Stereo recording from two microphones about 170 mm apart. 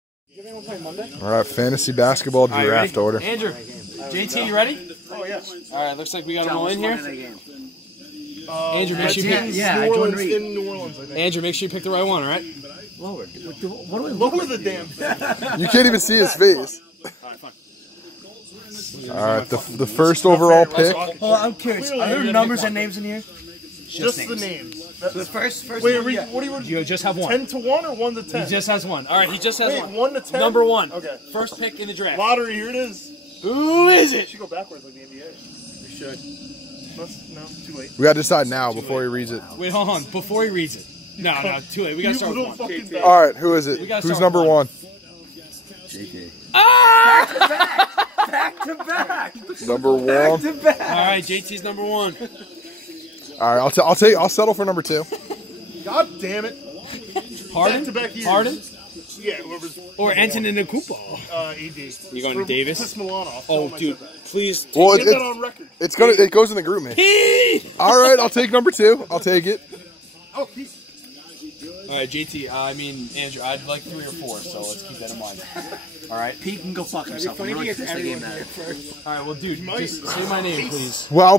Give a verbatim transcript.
All right, fantasy basketball draft right, order. Andrew, J T, you ready? Oh, yes. All right, looks like we got them all in here. Uh, Andrew, make sure you pick. Yeah, New Orleans, in New Orleans, I think. Andrew, make sure you pick the right one, all right? Lower. What do we lower the damn thing? You can't even see his face. All right, fine. All right, the, the first overall pick. Oh, I'm curious. Are there numbers and names in here? Just, just names. the names. That's the first, first Wait, one, yeah. what do you, you just have one? ten to one or one to ten? He just has one. All right, he just has Wait, one. one to ten? Number one. Okay. First pick in the draft. Lottery, here it is. Who is it? We should go backwards like the N B A. We should. Let's, no, too late. We got to decide now before late. he reads it. Wait, hold on. Before he reads it. No, no, too late. We got to start with one. All right, who is it? Who's number one? one? J K. Ah! Back to back! Back to back! Number one. Back to back! All right, J T's number one. All right, I'll, t I'll take. I'll settle for number two. God damn it! Harden. Back to back years. Harden. Yeah, whoever's. Or Antetokounmpo. Uh, E D. You going to Davis? Piss Milan off. Oh, dude, please. Well, get it, that on record. It's gonna. It goes in the group, man. All right, I'll take number two. I'll take it. Oh, he. All right, J T. Uh, I mean, Andrew. I'd like three or four, so let's keep that in mind. All right, Pete can go fuck himself. Really All right, well, dude, just say my name, please. Well.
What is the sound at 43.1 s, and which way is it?
Speech, 15° left (ahead or behind).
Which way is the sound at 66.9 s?
35° left (ahead or behind).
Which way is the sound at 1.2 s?
20° left (ahead or behind).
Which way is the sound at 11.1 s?
35° left (ahead or behind).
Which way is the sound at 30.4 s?
30° left (ahead or behind).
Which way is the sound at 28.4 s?
20° left (ahead or behind).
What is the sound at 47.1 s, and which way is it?
Speech, 5° right (ahead or behind).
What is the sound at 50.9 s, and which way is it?
Speech, 40° left (ahead or behind).